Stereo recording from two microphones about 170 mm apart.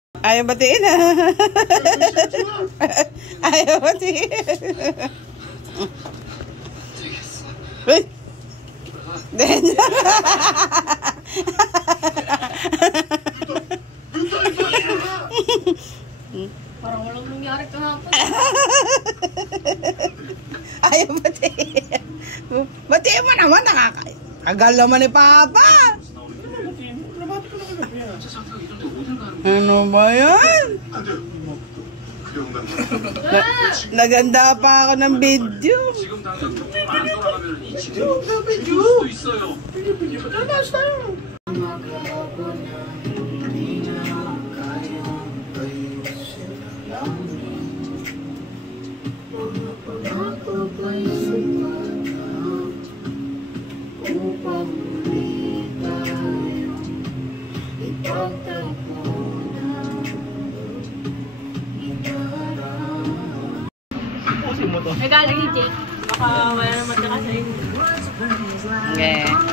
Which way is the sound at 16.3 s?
5° right (ahead or behind).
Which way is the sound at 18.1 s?
10° right (ahead or behind).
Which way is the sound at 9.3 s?
10° right (ahead or behind).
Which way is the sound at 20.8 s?
55° right (ahead or behind).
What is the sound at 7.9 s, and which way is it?
Speech, 10° right (ahead or behind).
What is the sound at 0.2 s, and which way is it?
Speech, 10° right (ahead or behind).